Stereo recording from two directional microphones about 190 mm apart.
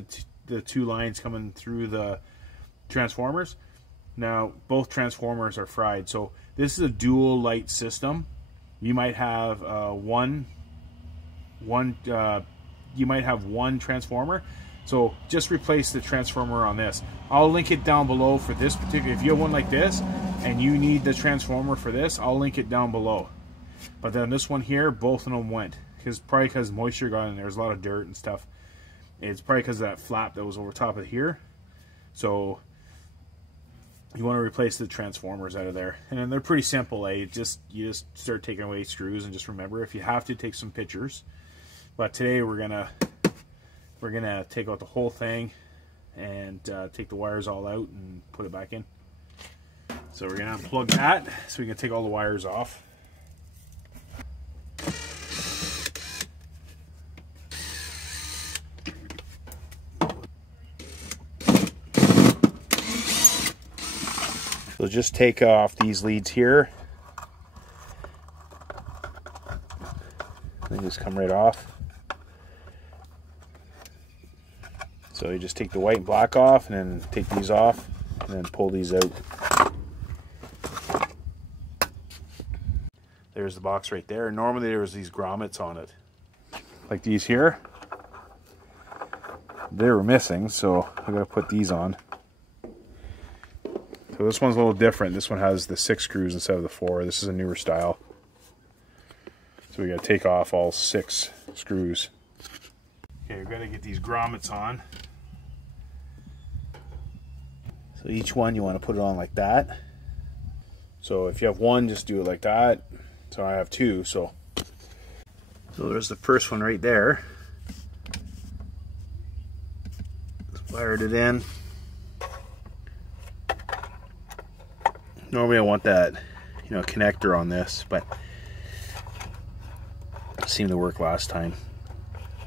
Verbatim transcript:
the two lines coming through the transformers. Now both transformers are fried, so this is a dual light system. You might have uh, one one uh, you might have one transformer, so just replace the transformer on this. I'll link it down below for this particular. If you have one like this and you need the transformer for this, I'll link it down below. But then this one here, both of them went, because probably because moisture got in there. There's a lot of dirt and stuff. It's probably because of that flap that was over top of here. So you want to replace the transformers out of there, and then they're pretty simple. Eh? Just you just start taking away screws, and just remember, if you have to, take some pictures. But today we're gonna we're gonna take out the whole thing and uh, take the wires all out and put it back in. So we're gonna unplug that so we can take all the wires off. So just take off these leads here. They just come right off. So you just take the white and black off, and then take these off, and then pull these out. There's the box right there. Normally there's these grommets on it, like these here. They were missing, so I gotta put these on. So this one's a little different. This one has the six screws instead of the four. This is a newer style. So we gotta take off all six screws. Okay, we've got to get these grommets on. So each one you want to put it on like that. So if you have one, just do it like that. So I have two, so. So there's the first one right there. Just wired it in. Normally I want that, you know, connector on this, but it seemed to work last time.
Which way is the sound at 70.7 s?
10° left (ahead or behind).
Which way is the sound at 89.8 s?
10° right (ahead or behind).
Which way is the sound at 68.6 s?
15° left (ahead or behind).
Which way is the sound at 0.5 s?
20° right (ahead or behind).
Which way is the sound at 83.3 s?
5° left (ahead or behind).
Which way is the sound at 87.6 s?
15° left (ahead or behind).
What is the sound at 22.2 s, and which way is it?
Speech, 20° right (ahead or behind).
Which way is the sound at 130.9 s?
Centre (ahead or behind).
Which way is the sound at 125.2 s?
Centre (ahead or behind).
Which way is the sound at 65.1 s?
Centre (ahead or behind).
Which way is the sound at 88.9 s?
20° left (ahead or behind).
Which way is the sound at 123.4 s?
35° left (ahead or behind).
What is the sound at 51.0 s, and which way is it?
Speech, 15° right (ahead or behind).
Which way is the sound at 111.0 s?
30° left (ahead or behind).